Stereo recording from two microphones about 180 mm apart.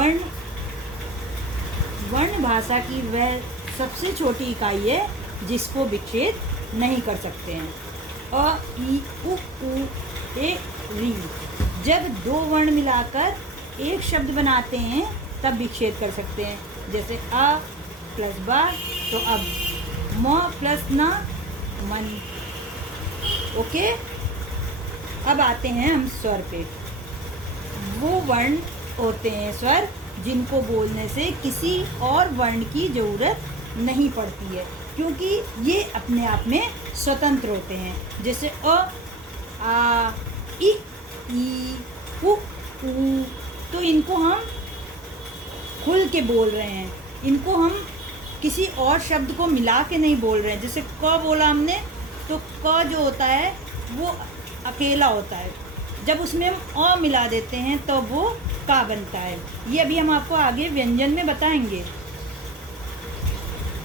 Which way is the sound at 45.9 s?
45° right (ahead or behind).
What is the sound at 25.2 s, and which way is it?
A woman's voice, 50° right (ahead or behind).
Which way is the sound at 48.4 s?
45° right (ahead or behind).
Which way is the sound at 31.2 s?
40° right (ahead or behind).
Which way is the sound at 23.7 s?
50° right (ahead or behind).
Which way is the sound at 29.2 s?
45° right (ahead or behind).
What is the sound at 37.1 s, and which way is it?
A woman's voice, 40° right (ahead or behind).